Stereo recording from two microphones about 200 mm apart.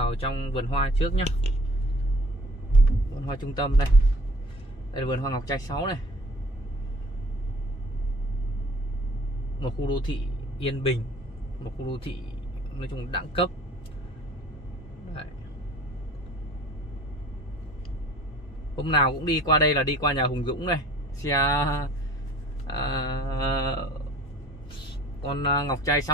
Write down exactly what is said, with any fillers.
Vào trong vườn hoa trước nhá. Vườn hoa trung tâm đây. Đây là vườn hoa Ngọc Trai sáu này. Một khu đô thị yên bình, một khu đô thị nói chung đẳng cấp. Đấy. Hôm nào cũng đi qua đây là đi qua nhà Hùng Dũng này. Xe à, con Ngọc Trai sáu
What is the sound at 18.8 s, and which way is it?
A man's voice, 20° left (ahead or behind).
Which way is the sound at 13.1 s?
25° left (ahead or behind).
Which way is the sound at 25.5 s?
20° left (ahead or behind).